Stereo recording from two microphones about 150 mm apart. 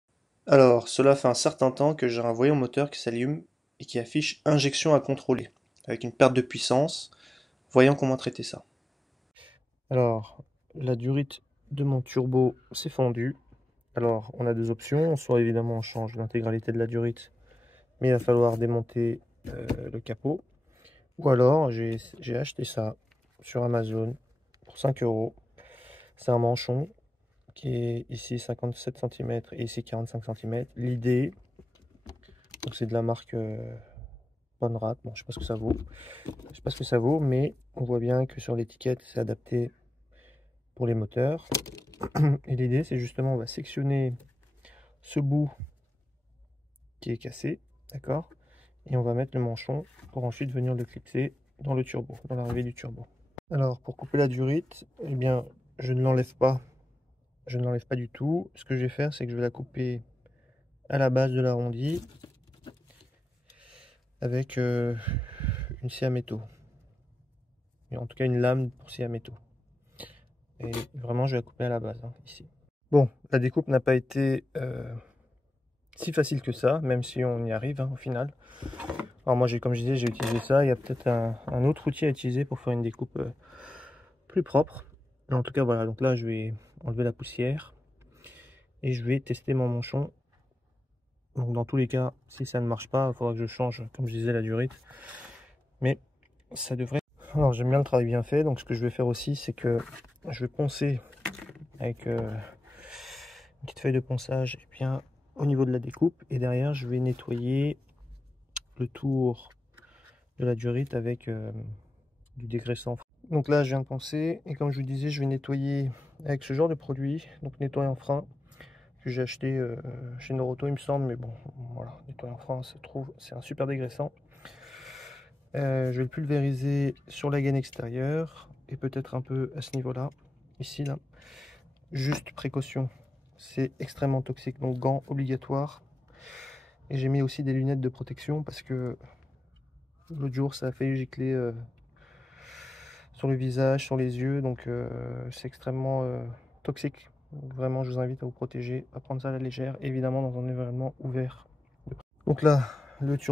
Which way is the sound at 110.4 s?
10° right (ahead or behind).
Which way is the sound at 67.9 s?
10° right (ahead or behind).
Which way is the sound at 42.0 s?
20° right (ahead or behind).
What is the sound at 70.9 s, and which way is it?
Speech, 15° right (ahead or behind).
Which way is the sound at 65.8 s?
10° right (ahead or behind).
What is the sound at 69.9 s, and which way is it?
Sneeze, 10° right (ahead or behind).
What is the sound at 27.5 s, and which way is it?
Speech, 10° right (ahead or behind).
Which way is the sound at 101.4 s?
5° left (ahead or behind).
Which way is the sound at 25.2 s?
10° right (ahead or behind).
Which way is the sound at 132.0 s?
Centre (ahead or behind).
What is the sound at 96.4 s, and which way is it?
Speech, 5° right (ahead or behind).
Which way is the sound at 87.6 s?
15° right (ahead or behind).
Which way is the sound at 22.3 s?
10° right (ahead or behind).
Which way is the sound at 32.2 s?
15° right (ahead or behind).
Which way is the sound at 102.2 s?
15° right (ahead or behind).